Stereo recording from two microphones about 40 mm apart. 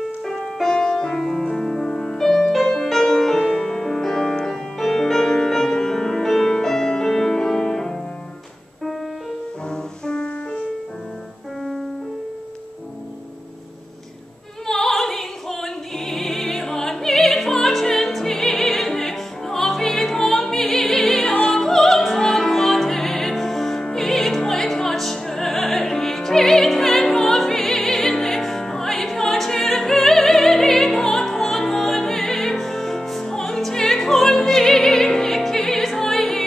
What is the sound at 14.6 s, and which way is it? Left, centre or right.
Opera, centre.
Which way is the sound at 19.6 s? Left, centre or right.
Centre.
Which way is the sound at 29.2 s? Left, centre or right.
Centre.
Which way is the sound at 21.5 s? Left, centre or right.
Centre.